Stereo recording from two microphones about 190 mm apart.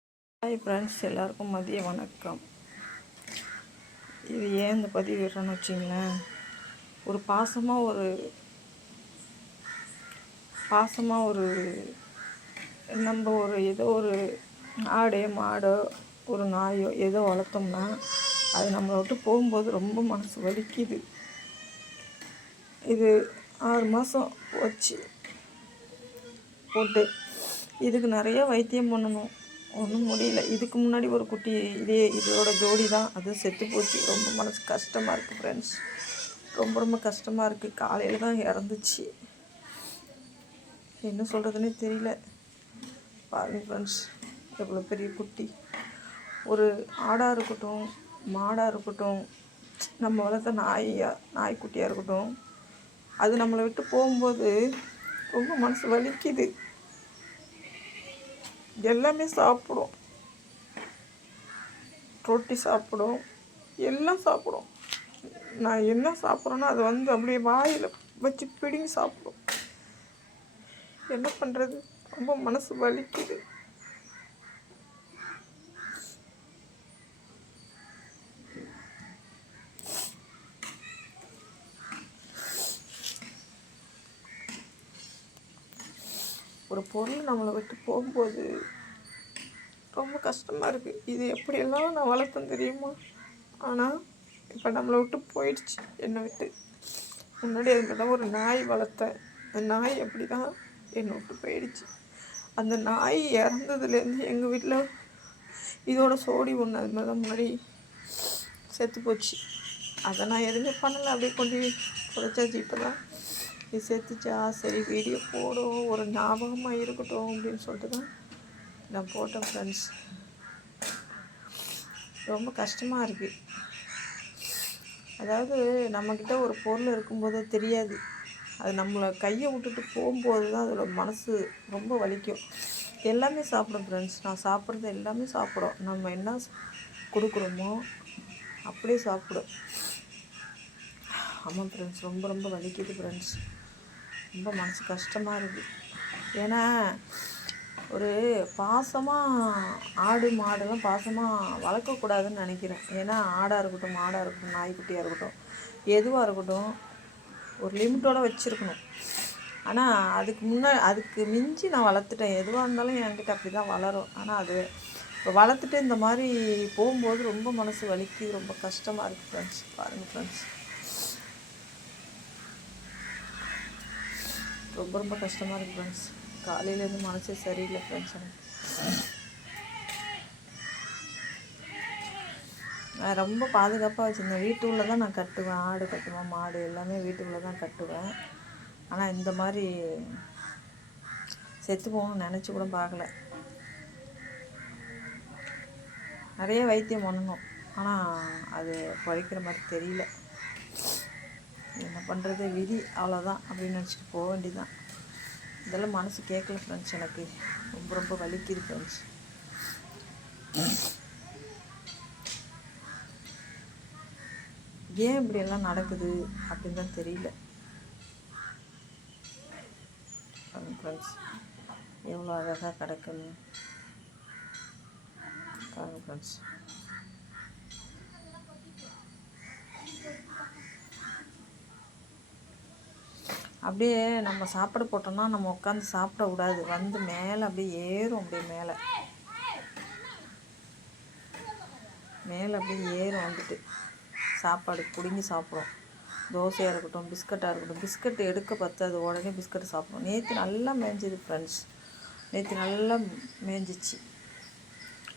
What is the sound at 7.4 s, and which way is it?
Speech, 10° left (ahead or behind).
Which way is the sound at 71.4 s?
15° left (ahead or behind).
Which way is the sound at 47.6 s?
25° left (ahead or behind).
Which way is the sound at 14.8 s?
5° left (ahead or behind).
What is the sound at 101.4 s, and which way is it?
Speech, 15° left (ahead or behind).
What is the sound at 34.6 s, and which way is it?
Speech, 15° left (ahead or behind).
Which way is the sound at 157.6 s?
25° left (ahead or behind).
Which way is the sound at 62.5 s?
15° left (ahead or behind).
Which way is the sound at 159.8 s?
15° left (ahead or behind).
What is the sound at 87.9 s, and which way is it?
Speech, 30° left (ahead or behind).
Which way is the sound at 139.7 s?
10° left (ahead or behind).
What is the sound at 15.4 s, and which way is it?
Speech, 20° left (ahead or behind).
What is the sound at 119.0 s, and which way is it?
Speech, 25° left (ahead or behind).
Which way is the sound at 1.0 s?
35° left (ahead or behind).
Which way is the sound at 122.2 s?
15° left (ahead or behind).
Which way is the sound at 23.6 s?
15° left (ahead or behind).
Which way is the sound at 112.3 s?
20° left (ahead or behind).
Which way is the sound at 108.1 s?
15° left (ahead or behind).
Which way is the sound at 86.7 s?
25° left (ahead or behind).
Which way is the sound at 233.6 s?
20° left (ahead or behind).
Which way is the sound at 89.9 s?
20° left (ahead or behind).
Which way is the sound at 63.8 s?
10° left (ahead or behind).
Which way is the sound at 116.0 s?
25° left (ahead or behind).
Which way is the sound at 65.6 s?
15° left (ahead or behind).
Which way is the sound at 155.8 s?
20° left (ahead or behind).